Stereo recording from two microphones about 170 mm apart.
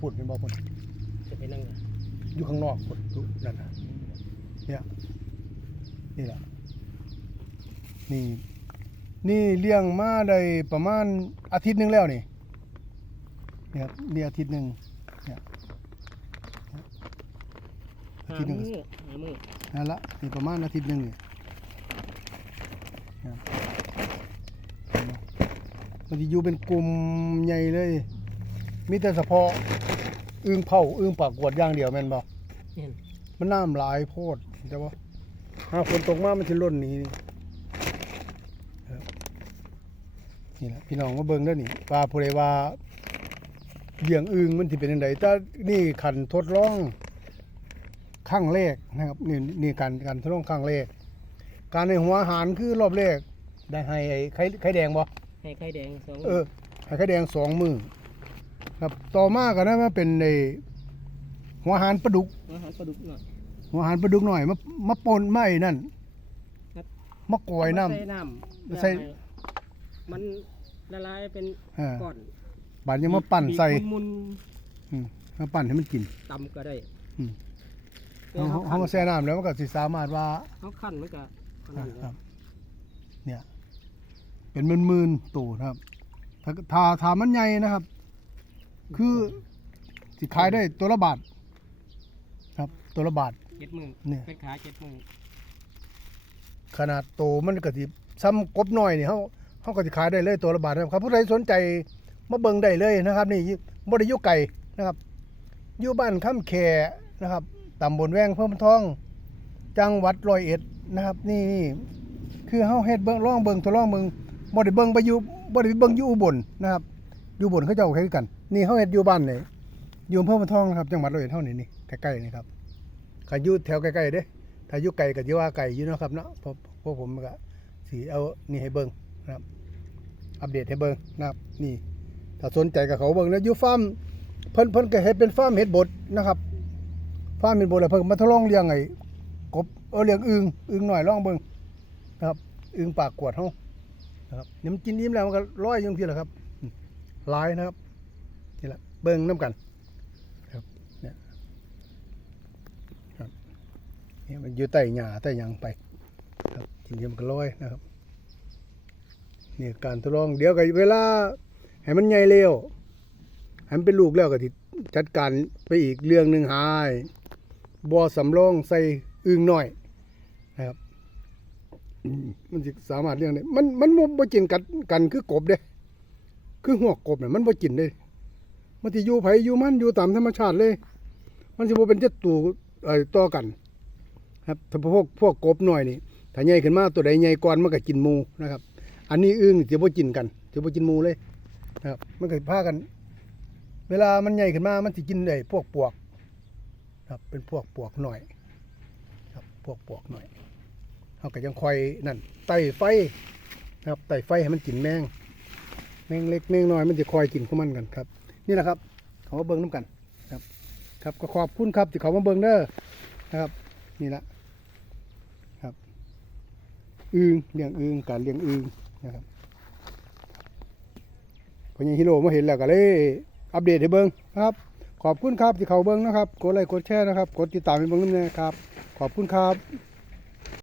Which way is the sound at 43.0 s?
45° right (ahead or behind).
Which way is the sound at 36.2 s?
5° right (ahead or behind).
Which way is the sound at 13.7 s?
5° right (ahead or behind).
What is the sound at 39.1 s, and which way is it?
Vehicle, 45° right (ahead or behind).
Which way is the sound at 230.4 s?
60° left (ahead or behind).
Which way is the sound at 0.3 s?
60° left (ahead or behind).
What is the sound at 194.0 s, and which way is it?
Speech, centre (ahead or behind).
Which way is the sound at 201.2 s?
Centre (ahead or behind).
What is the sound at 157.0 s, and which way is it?
Speech, 10° left (ahead or behind).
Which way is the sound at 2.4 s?
10° right (ahead or behind).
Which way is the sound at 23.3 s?
35° right (ahead or behind).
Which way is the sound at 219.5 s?
25° left (ahead or behind).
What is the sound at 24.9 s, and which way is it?
Walk, 50° right (ahead or behind).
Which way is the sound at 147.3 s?
10° left (ahead or behind).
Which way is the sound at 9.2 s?
5° right (ahead or behind).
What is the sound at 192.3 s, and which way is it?
A man's voice, 5° right (ahead or behind).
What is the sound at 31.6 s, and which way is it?
Speech, 5° right (ahead or behind).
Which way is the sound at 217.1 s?
10° right (ahead or behind).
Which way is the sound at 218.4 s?
15° left (ahead or behind).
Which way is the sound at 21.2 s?
35° right (ahead or behind).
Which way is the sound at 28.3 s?
50° right (ahead or behind).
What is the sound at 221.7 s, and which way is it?
Speech, 10° right (ahead or behind).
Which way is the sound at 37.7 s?
60° right (ahead or behind).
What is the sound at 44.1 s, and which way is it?
Speech, centre (ahead or behind).